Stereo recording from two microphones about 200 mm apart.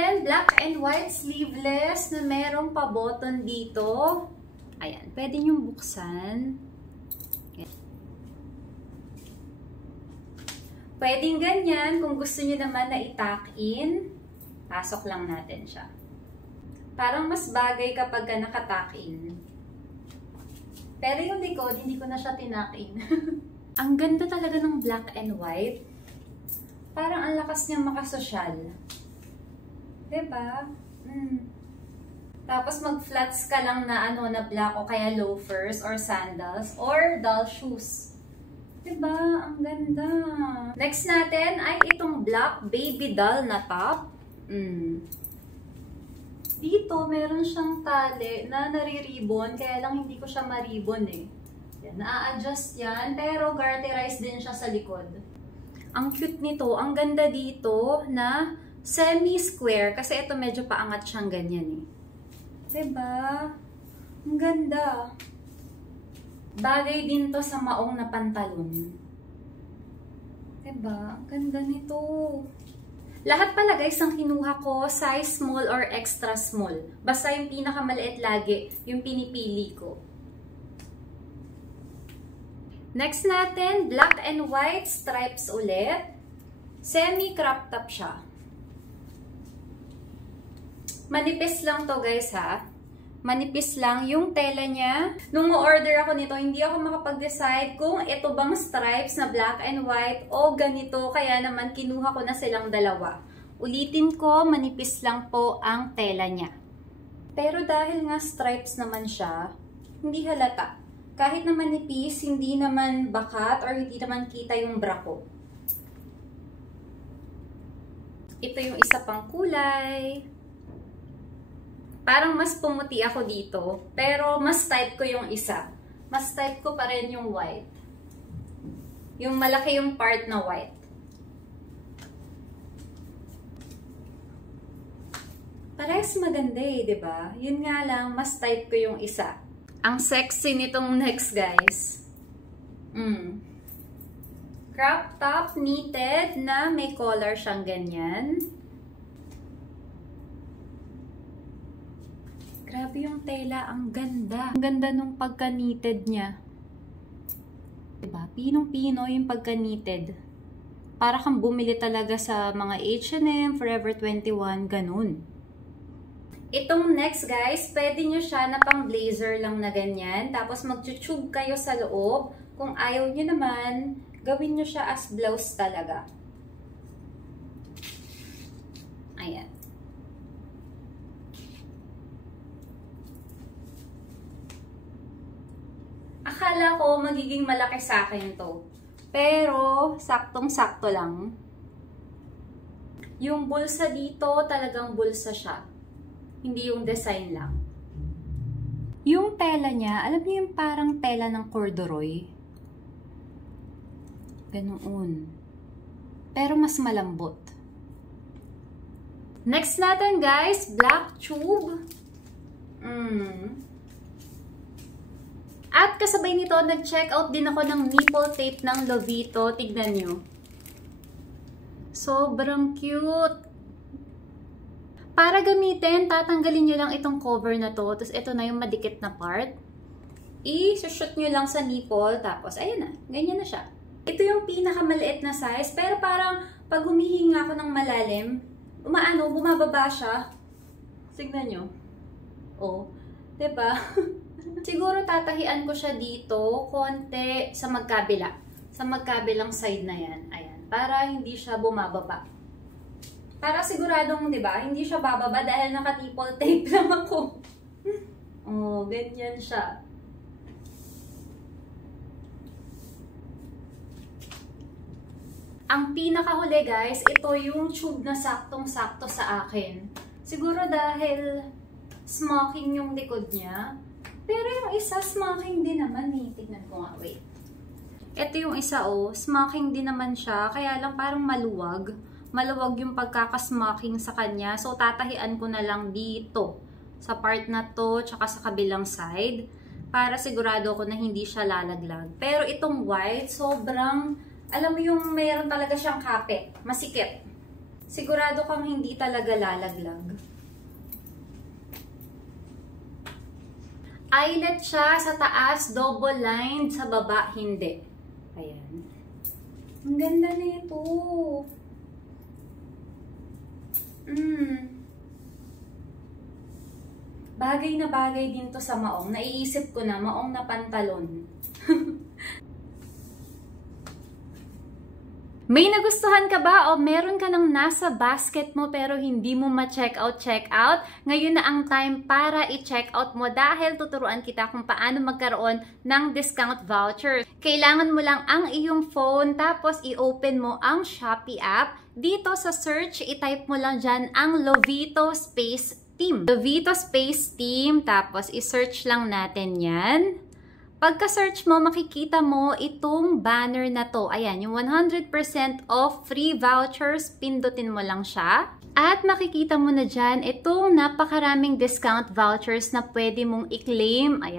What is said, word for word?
And black and white sleeveless na merong pa-button dito. Ayan, pwede niyong buksan. Pwedeng ganyan kung gusto niyo naman na i-tuck in. Pasok lang natin siya. Parang mas bagay kapag ka naka-tuck in. Pero yung likod, hindi ko na siya tinuck in. Ang ganda talaga ng black and white. Parang ang lakas niyang makasosyal. Diba? Mm. Tapos mag-flats ka lang na ano na black o kaya loafers or sandals or doll shoes. Diba? Ang ganda. Next natin ay itong black baby doll na top. Mm. Dito, meron siyang tali na nare-ribbon, kaya lang hindi ko siya ma-ribbon eh. Yan, na-adjust yan, pero garterized din siya sa likod. Ang cute nito, ang ganda dito na semi-square, kasi ito medyo paangat siyang ganyan eh. Diba? Ang ganda. Bagay din to sa maong na pantalon. Diba? Ang ganda nito. Lahat pala guys, ang kinuha ko, size small or extra small. Basta yung pinakamaliit lagi, yung pinipili ko. Next natin, black and white stripes ulit. Semi-crop top siya. Manipis lang to guys ha. Manipis lang yung tela niya. Nung order ako nito, hindi ako makapag-decide kung ito bang stripes na black and white o ganito. Kaya naman kinuha ko na silang dalawa. Ulitin ko, manipis lang po ang tela niya. Pero dahil nga stripes naman siya, hindi halata. Kahit na manipis, hindi naman bakat or hindi naman kita yung bra ko. Ito yung isa pang kulay. Parang mas pumuti ako dito, pero mas type ko yung isa. Mas type ko pa rin yung white. Yung malaki yung part na white. Parehas maganda eh, diba? Yun nga lang, mas type ko yung isa. Ang sexy nitong next, guys. Mm. Crop top, knitted, na may collar siyang ganyan. Grabe yung tela, ang ganda. Ang ganda nung pagka-knitted niya. Diba? Pinong-pino yung pagka-knitted. Para kang bumili talaga sa mga H and M, Forever twenty-one, ganun. Itong next guys, pwede nyo siya na pang blazer lang na ganyan. Tapos mag-tube kayo sa loob. Kung ayaw nyo naman, gawin nyo siya as blouse talaga. Ayan. Akala ko magiging malaki sa akin to. Pero, saktong-sakto lang. Yung bulsa dito, talagang bulsa siya. Hindi yung design lang. Yung tela niya, alam niyo yung parang tela ng corduroy? Ganoon. Pero mas malambot. Next natin guys, black tube. Mm. At kasabay nito, nag-check out din ako ng nipple tape ng Lovito. Tignan nyo. Sobrang cute. Para gamitin, tatanggalin nyo lang itong cover na to. Tapos ito na yung madikit na part. I-shoot nyo lang sa nipple. Tapos, ayan na. Ganyan na siya. Ito yung pinakamaliit na size. Pero parang pag humihinga ako ng malalim, umaano, bumababa siya. Tignan nyo. Oh. Diba? Siguro tatahian ko siya dito, konti sa magkabila. Sa magkabilang side na yan. Ayan. Para hindi siya bumababa. Para siguradong, di ba, hindi siya bababa dahil naka-nipple tape lang ako. Oh, ganyan siya. Ang pinakahuli guys, ito yung tube na saktong-sakto sa akin. Siguro dahil smocking yung likod niya. Pero yung isa, smocking din naman eh. Tignan ko nga, wait. Ito yung isa oh, smocking din naman siya. Kaya lang parang maluwag. Maluwag yung pagkakasmocking sa kanya. So, tatahian ko na lang dito. Sa part na to, tsaka sa kabilang side. Para sigurado ko na hindi siya lalaglag. Pero itong white, sobrang, alam mo yung mayroon talaga siyang kapit. Masikip. Sigurado kang hindi talaga lalaglag. Eyelet siya sa taas, double lined, sa baba, hindi. Ayan. Ang ganda nito. Mm. Bagay na bagay din to sa maong. Naiisip ko na, maong na pantalon. May nagustuhan ka ba o meron ka nang nasa basket mo pero hindi mo ma-check out, check out? Ngayon na ang time para i-check out mo dahil tuturuan kita kung paano magkaroon ng discount voucher. Kailangan mo lang ang iyong phone tapos i-open mo ang Shopee app. Dito sa search, i-type mo lang dyan ang Lovito Space Team. Lovito Space Team, tapos i-search lang natin yan. Pagka-search mo, makikita mo itong banner na to. Ayan, yung one hundred percent off free vouchers. Pindutin mo lang siya. At makikita mo na dyan itong napakaraming discount vouchers na pwede mong i-claim. Ayan.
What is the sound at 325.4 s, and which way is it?
A woman's voice, 5° right (ahead or behind).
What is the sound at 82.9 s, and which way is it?
A woman's voice, 5° right (ahead or behind).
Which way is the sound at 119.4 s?
10° right (ahead or behind).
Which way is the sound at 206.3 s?
15° right (ahead or behind).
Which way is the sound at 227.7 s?
15° right (ahead or behind).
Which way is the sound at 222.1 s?
15° right (ahead or behind).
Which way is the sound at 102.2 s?
10° right (ahead or behind).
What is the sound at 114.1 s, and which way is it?
A woman's voice, 15° right (ahead or behind).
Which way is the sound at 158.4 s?
15° right (ahead or behind).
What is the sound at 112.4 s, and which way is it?
A woman's voice, 10° right (ahead or behind).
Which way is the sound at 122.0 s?
10° right (ahead or behind).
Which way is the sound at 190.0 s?
15° right (ahead or behind).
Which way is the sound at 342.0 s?
Centre (ahead or behind).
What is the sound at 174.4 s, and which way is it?
A woman's voice, 10° right (ahead or behind).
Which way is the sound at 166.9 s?
10° right (ahead or behind).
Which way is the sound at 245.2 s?
15° right (ahead or behind).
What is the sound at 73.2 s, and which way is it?
A woman's voice, 10° right (ahead or behind).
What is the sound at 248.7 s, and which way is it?
A woman's voice, 10° right (ahead or behind).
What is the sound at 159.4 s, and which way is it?
A woman's voice, 15° right (ahead or behind).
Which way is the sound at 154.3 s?
10° right (ahead or behind).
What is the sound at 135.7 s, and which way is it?
A woman's voice, 10° right (ahead or behind).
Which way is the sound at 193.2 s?
10° right (ahead or behind).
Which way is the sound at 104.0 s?
10° right (ahead or behind).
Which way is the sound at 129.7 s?
5° right (ahead or behind).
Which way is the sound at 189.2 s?
Centre (ahead or behind).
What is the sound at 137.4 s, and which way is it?
A woman's voice, 15° right (ahead or behind).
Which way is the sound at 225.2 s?
15° right (ahead or behind).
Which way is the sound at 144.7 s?
10° right (ahead or behind).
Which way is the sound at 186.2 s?
10° right (ahead or behind).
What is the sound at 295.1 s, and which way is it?
A woman's voice, 10° right (ahead or behind).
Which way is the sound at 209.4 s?
10° right (ahead or behind).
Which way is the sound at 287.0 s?
15° right (ahead or behind).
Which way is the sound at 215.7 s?
15° right (ahead or behind).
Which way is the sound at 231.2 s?
10° right (ahead or behind).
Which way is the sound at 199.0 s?
10° right (ahead or behind).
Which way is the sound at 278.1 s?
15° right (ahead or behind).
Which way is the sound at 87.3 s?
10° right (ahead or behind).